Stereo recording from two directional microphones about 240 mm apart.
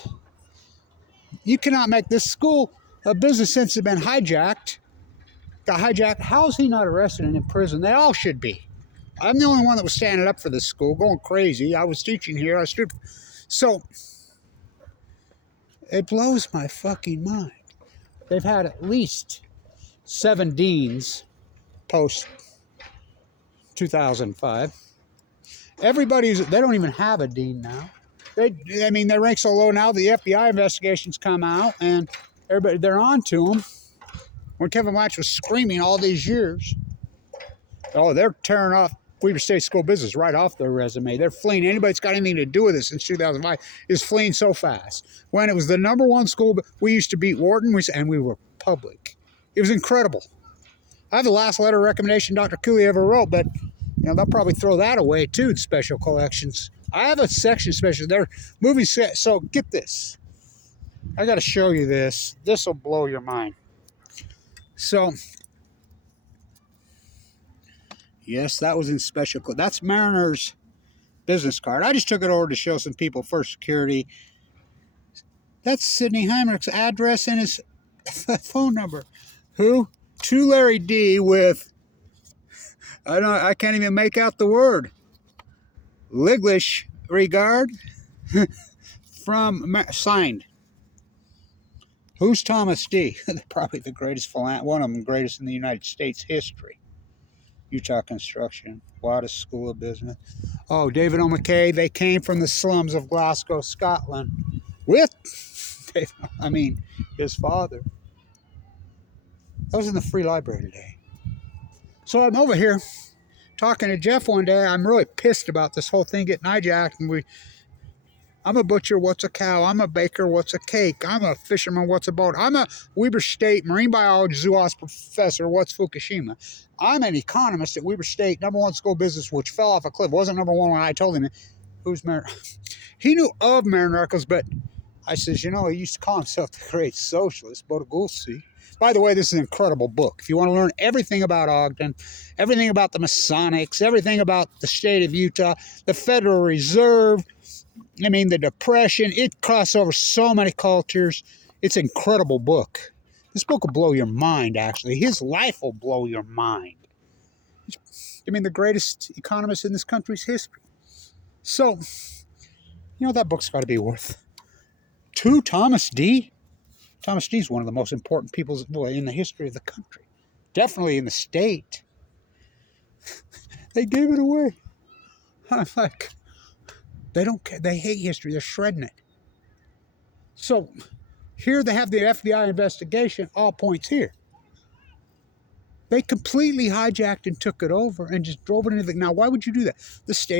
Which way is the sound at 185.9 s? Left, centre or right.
Left.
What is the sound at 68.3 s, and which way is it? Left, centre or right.
Speech, left.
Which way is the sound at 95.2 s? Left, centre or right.
Left.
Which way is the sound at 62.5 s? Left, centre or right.
Left.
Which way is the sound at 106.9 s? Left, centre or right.
Left.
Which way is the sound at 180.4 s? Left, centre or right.
Left.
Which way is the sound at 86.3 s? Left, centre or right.
Left.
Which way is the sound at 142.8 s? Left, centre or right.
Left.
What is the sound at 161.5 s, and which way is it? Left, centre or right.
Speech, left.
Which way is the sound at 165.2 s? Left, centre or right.
Left.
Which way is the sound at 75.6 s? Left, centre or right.
Left.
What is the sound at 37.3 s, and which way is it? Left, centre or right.
Tick-tock, left.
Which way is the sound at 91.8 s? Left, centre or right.
Left.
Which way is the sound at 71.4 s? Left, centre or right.
Left.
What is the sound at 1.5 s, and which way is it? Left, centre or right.
Speech, left.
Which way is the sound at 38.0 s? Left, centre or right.
Left.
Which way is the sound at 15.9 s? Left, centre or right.
Left.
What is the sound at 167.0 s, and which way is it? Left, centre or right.
Speech, left.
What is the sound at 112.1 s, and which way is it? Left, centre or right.
Speech, left.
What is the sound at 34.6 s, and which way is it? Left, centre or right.
Speech, left.